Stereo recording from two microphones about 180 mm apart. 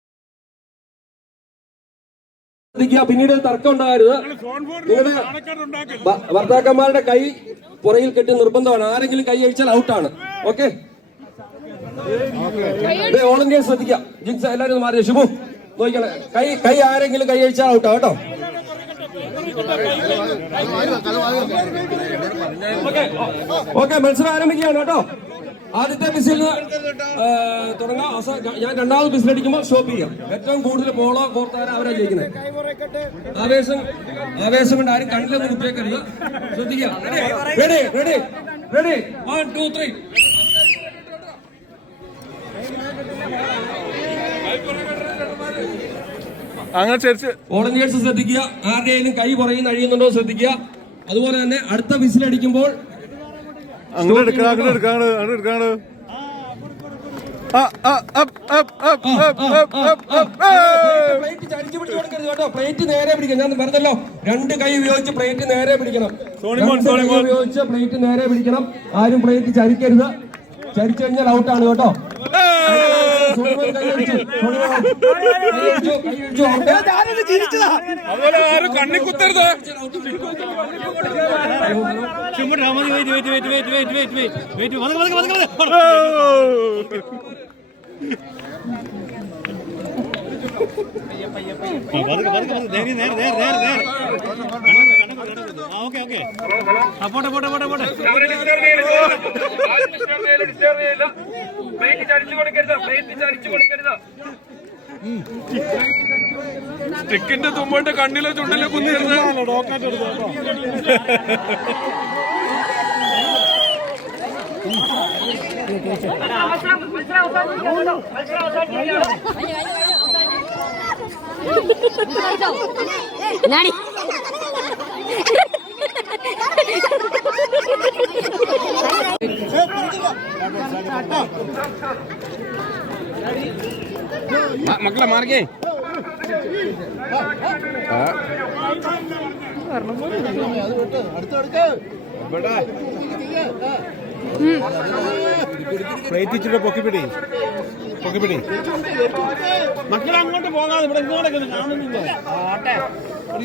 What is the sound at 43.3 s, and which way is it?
Chatter, 65° right (ahead or behind).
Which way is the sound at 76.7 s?
50° left (ahead or behind).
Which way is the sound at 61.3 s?
45° right (ahead or behind).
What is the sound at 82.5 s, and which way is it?
Speech, 60° right (ahead or behind).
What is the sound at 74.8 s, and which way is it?
Speech, 35° right (ahead or behind).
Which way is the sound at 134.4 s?
55° right (ahead or behind).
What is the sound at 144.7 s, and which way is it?
Speech, 60° right (ahead or behind).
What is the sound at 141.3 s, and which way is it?
Speech, 40° right (ahead or behind).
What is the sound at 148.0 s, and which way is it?
A man's voice, 45° left (ahead or behind).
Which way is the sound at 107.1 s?
5° right (ahead or behind).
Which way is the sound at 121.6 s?
25° right (ahead or behind).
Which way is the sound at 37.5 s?
35° left (ahead or behind).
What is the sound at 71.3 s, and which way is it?
A man's voice, 25° right (ahead or behind).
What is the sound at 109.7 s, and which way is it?
Speech, 45° right (ahead or behind).